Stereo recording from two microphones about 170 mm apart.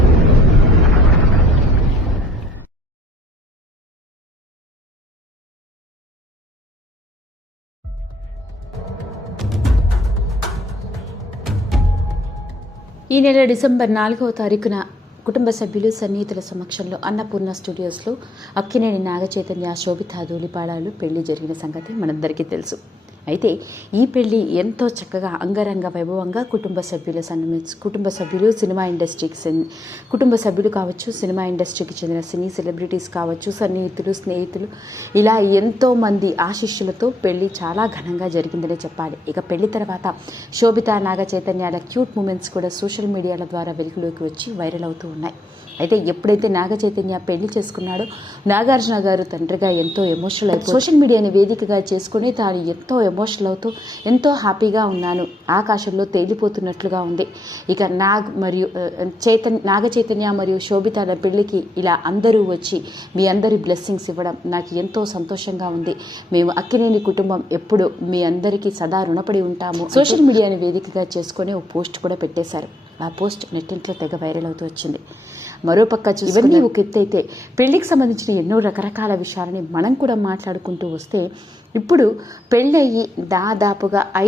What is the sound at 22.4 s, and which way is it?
A woman's voice, 5° right (ahead or behind).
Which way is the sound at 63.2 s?
20° right (ahead or behind).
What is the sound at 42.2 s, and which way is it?
A woman's voice, 20° right (ahead or behind).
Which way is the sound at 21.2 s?
25° right (ahead or behind).